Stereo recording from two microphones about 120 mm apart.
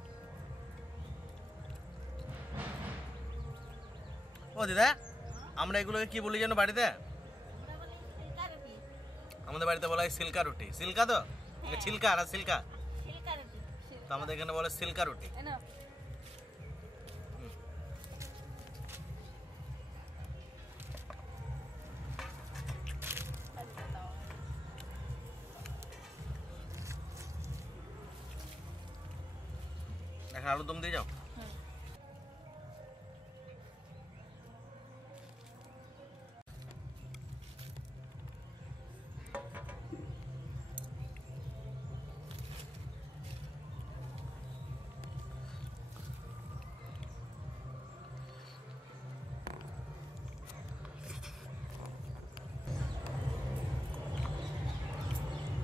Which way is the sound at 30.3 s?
5° left (ahead or behind).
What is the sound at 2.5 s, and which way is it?
Music, 15° right (ahead or behind).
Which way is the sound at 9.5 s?
Centre (ahead or behind).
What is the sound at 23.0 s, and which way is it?
Music, 20° right (ahead or behind).